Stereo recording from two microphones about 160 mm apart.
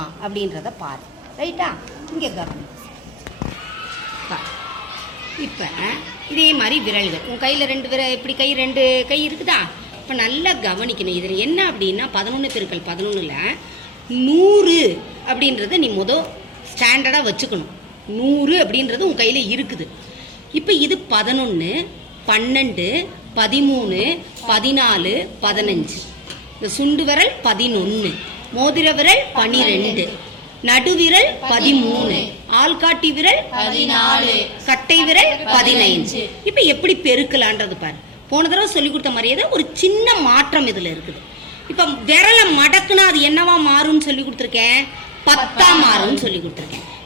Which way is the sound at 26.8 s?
75° right (ahead or behind).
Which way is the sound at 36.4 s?
85° right.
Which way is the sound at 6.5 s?
70° right (ahead or behind).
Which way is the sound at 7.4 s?
50° right (ahead or behind).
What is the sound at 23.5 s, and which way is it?
A woman's voice, 90° right.